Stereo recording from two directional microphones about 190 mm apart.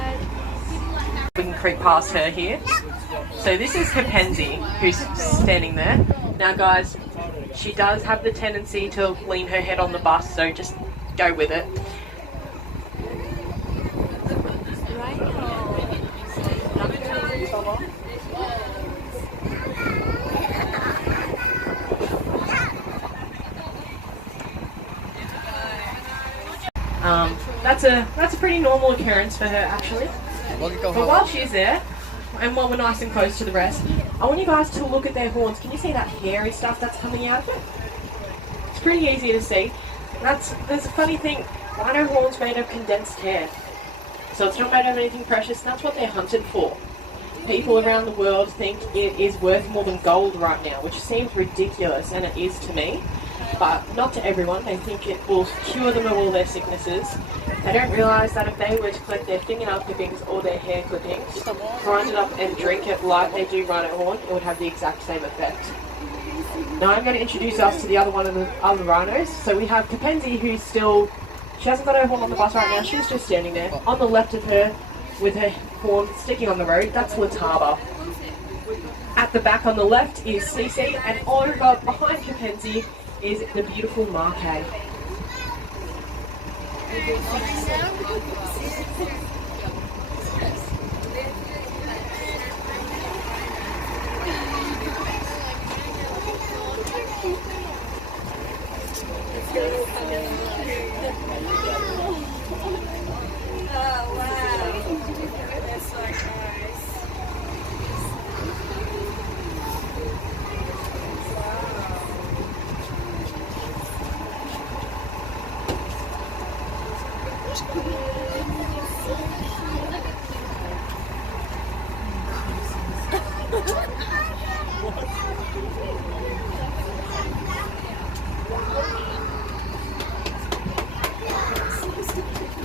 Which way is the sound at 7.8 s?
10° right (ahead or behind).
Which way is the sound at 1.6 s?
10° right (ahead or behind).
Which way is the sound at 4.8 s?
15° right (ahead or behind).